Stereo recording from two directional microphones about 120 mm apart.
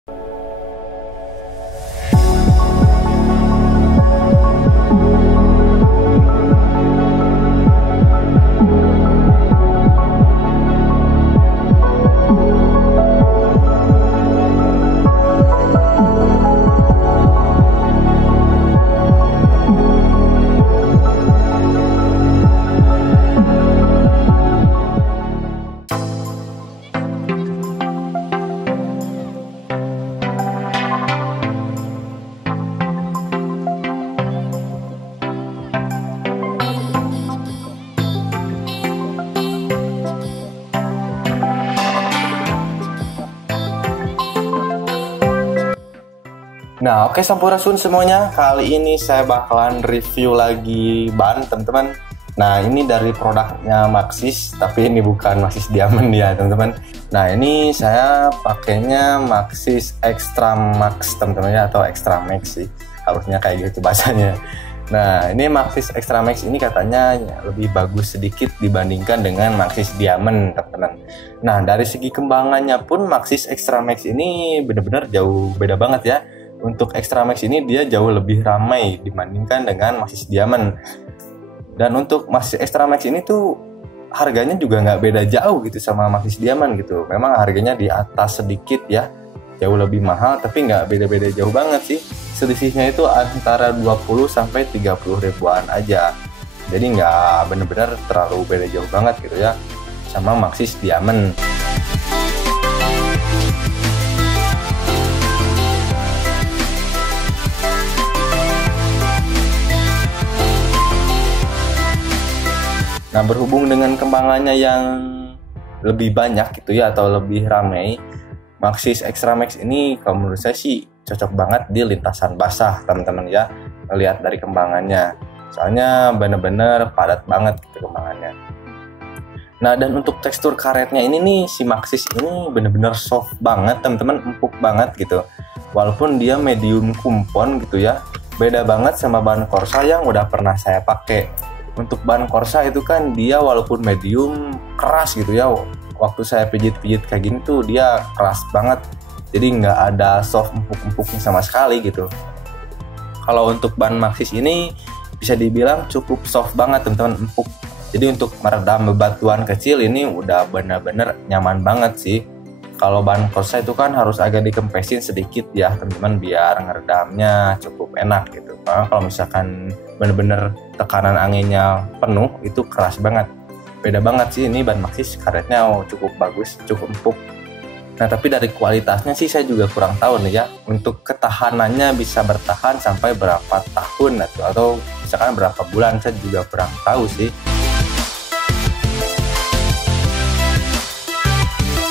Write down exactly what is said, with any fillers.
Nah, oke Sampurasun semuanya, kali ini saya bakalan review lagi ban teman-teman. Nah, ini dari produknya Maxxis, tapi ini bukan Maxxis Diamond ya teman-teman. Nah, ini saya pakainya Maxxis Extra Max teman-teman ya, atau Extra Max sih, harusnya kayak gitu bahasanya. Nah, ini Maxxis Extra Max ini katanya lebih bagus sedikit dibandingkan dengan Maxxis Diamond teman-teman. Nah, dari segi kembangannya pun Maxxis Extra Max ini benar-benar jauh beda banget ya. Untuk Extra Max ini dia jauh lebih ramai dibandingkan dengan Maxxis Diamond. Dan untuk Maxxis Extra Max ini tuh harganya juga nggak beda jauh gitu sama Maxxis Diamond gitu. Memang harganya di atas sedikit ya, jauh lebih mahal, tapi nggak beda-beda jauh banget sih. Selisihnya itu antara dua puluh sampai tiga puluh ribuan aja. Jadi nggak bener-bener terlalu beda jauh banget gitu ya sama Maxxis Diamond. Nah, berhubung dengan kembangannya yang lebih banyak gitu ya, atau lebih ramai, Maxxis Extra Max ini kalau menurut saya sih cocok banget di lintasan basah teman-teman ya, melihat dari kembangannya. Soalnya bener-bener padat banget gitu kembangannya. Nah, dan untuk tekstur karetnya ini nih, si Maxxis ini bener-bener soft banget teman-teman, empuk banget gitu. Walaupun dia medium kumpon gitu ya, beda banget sama ban Corsa yang udah pernah saya pakai. Untuk ban Corsa itu kan dia walaupun medium keras gitu ya, waktu saya pijit-pijit kayak gini tuh dia keras banget, jadi nggak ada soft empuk-empuknya sama sekali gitu. Kalau untuk ban Maxxis ini bisa dibilang cukup soft banget teman-teman, empuk. Jadi untuk meredam bebatuan kecil ini udah bener-bener nyaman banget sih. Kalau ban Corsa itu kan harus agak dikempesin sedikit ya teman-teman, biar ngeredamnya cukup enak gitu. Karena kalau misalkan bener-bener tekanan anginnya penuh itu keras banget. Beda banget sih ini ban Maxxis, karetnya oh, cukup bagus, cukup empuk. Nah, tapi dari kualitasnya sih saya juga kurang tahu nih ya. Untuk ketahanannya bisa bertahan sampai berapa tahun atau, atau misalkan berapa bulan, saya juga kurang tahu sih.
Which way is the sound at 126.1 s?
50° left (ahead or behind).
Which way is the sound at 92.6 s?
45° left (ahead or behind).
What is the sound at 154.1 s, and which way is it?
Speech, 40° left (ahead or behind).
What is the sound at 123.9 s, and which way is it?
Speech, 50° left (ahead or behind).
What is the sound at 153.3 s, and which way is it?
Speech, 50° left (ahead or behind).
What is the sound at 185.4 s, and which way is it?
Speech, 35° left (ahead or behind).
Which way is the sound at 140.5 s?
40° left (ahead or behind).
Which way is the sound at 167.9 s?
45° left (ahead or behind).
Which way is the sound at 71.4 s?
40° left (ahead or behind).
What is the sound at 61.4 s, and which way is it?
Speech, 40° left (ahead or behind).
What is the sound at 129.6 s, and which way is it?
Speech, 40° left (ahead or behind).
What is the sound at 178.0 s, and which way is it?
Speech, 45° left (ahead or behind).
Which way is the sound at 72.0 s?
40° left (ahead or behind).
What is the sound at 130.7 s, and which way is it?
Speech, 50° left (ahead or behind).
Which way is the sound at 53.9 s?
25° left (ahead or behind).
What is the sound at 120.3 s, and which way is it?
Speech, 35° left (ahead or behind).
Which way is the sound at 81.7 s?
45° left (ahead or behind).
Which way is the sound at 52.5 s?
Centre (ahead or behind).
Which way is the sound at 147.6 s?
30° left (ahead or behind).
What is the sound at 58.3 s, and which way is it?
Music, centre (ahead or behind).